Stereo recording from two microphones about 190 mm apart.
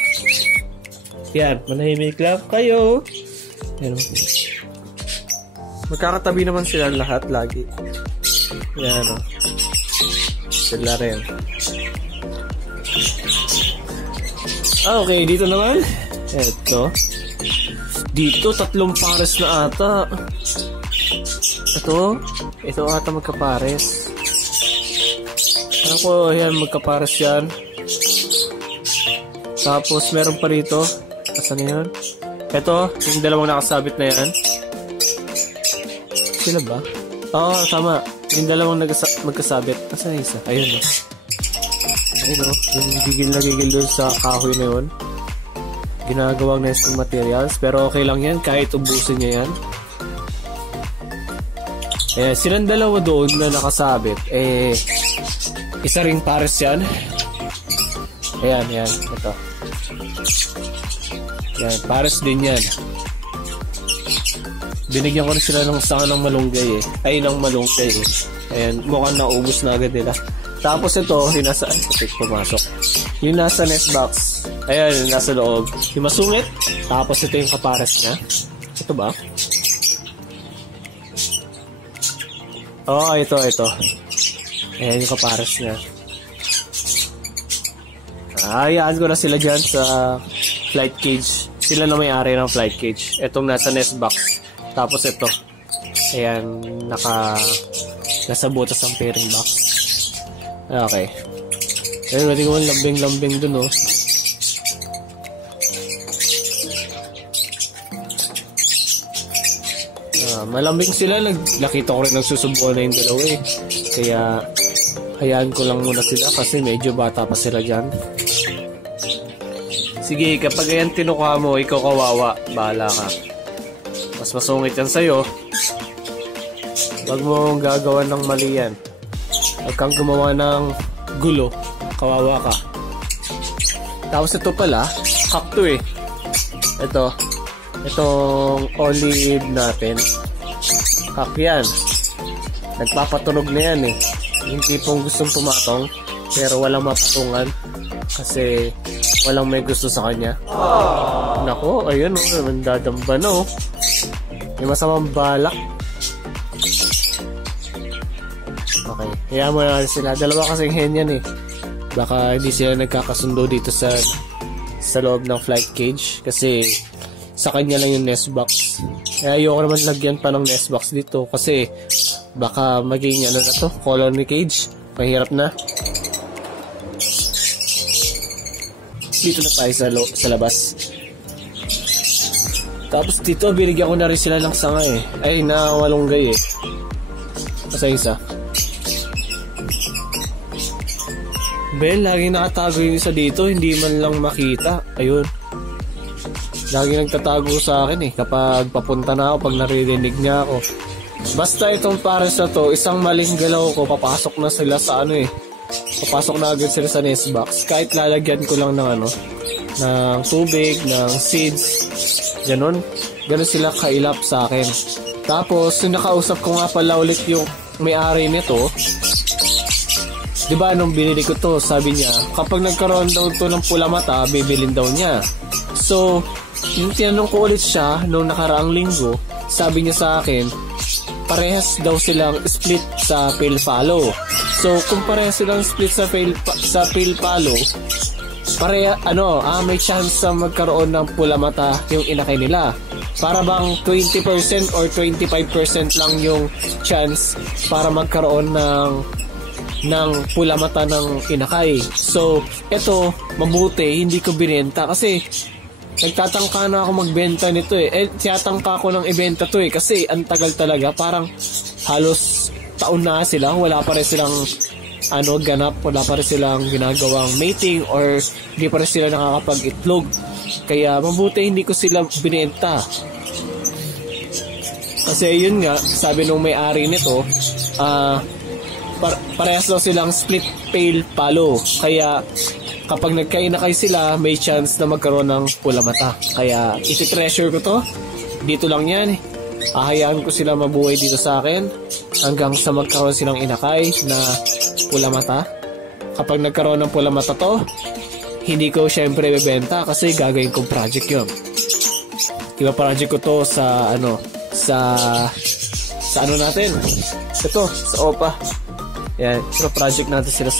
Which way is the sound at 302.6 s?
35° right (ahead or behind).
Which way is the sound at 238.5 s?
30° right (ahead or behind).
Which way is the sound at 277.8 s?
30° right (ahead or behind).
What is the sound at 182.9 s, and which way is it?
Speech, 35° right (ahead or behind).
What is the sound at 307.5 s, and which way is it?
Speech, 15° right (ahead or behind).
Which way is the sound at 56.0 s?
35° right (ahead or behind).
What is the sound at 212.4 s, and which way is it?
Speech, 15° right (ahead or behind).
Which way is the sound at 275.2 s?
35° right (ahead or behind).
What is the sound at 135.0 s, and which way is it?
Speech, 5° left (ahead or behind).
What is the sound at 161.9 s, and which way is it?
Speech, 40° right (ahead or behind).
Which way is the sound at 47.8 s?
25° right (ahead or behind).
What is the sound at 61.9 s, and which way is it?
Speech, 35° right (ahead or behind).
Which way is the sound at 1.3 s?
50° right (ahead or behind).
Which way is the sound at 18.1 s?
30° right (ahead or behind).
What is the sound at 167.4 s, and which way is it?
Speech, 30° right (ahead or behind).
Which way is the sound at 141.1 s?
15° right (ahead or behind).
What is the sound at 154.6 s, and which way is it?
Speech, 15° right (ahead or behind).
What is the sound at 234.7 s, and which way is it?
Speech, centre (ahead or behind).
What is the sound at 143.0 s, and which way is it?
Speech, 15° right (ahead or behind).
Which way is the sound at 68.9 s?
35° right (ahead or behind).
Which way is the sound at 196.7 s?
25° right (ahead or behind).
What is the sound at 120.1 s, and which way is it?
Speech, centre (ahead or behind).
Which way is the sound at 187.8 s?
25° right (ahead or behind).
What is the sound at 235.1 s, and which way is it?
Speech, 30° right (ahead or behind).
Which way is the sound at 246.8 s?
35° right (ahead or behind).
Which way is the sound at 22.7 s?
10° right (ahead or behind).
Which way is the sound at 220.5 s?
30° right (ahead or behind).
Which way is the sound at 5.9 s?
10° right (ahead or behind).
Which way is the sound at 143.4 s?
15° right (ahead or behind).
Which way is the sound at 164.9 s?
15° right (ahead or behind).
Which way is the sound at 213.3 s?
25° right (ahead or behind).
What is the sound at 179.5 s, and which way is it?
Speech, 45° right (ahead or behind).